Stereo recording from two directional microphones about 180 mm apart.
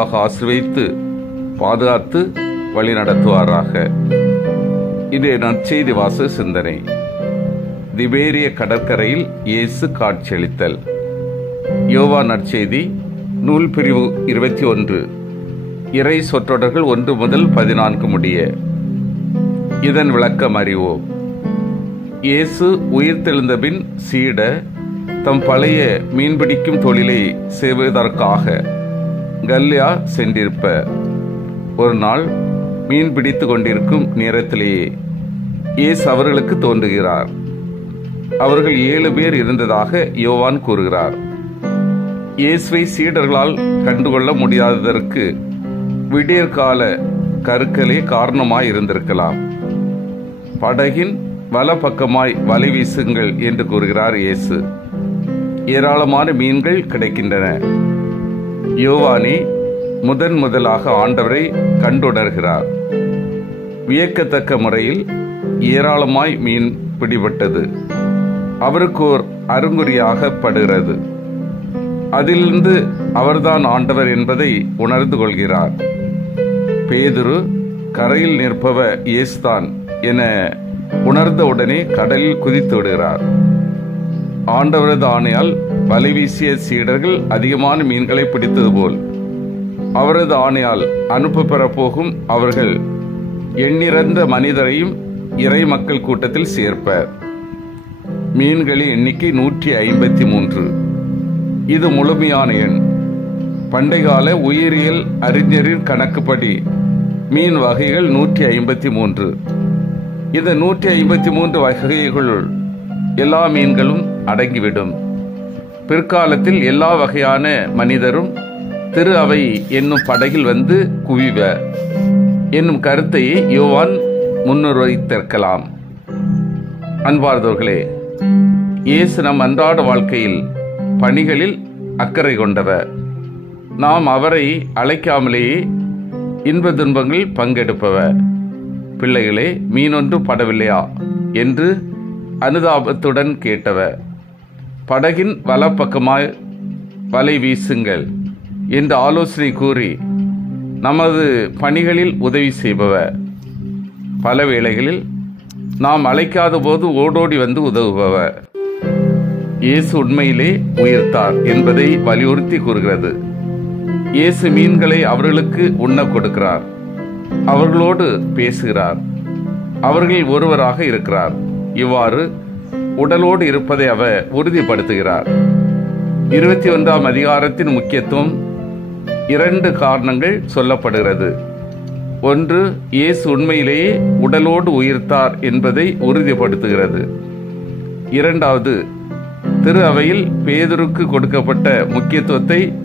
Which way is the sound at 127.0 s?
10° left (ahead or behind).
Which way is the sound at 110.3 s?
20° left (ahead or behind).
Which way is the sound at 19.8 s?
10° left (ahead or behind).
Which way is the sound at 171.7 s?
10° left (ahead or behind).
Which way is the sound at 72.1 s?
15° left (ahead or behind).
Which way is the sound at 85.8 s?
15° left (ahead or behind).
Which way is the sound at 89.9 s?
15° left (ahead or behind).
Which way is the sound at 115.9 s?
5° left (ahead or behind).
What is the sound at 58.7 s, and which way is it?
Speech, 15° left (ahead or behind).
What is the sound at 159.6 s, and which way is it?
A man's voice, 10° left (ahead or behind).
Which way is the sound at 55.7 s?
15° left (ahead or behind).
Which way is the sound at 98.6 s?
20° left (ahead or behind).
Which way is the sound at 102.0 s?
20° left (ahead or behind).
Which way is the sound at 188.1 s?
10° left (ahead or behind).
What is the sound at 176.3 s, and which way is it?
Speech, 10° left (ahead or behind).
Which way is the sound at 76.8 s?
20° left (ahead or behind).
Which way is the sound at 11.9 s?
10° left (ahead or behind).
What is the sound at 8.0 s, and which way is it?
Speech, 15° left (ahead or behind).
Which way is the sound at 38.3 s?
15° left (ahead or behind).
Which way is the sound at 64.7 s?
15° left (ahead or behind).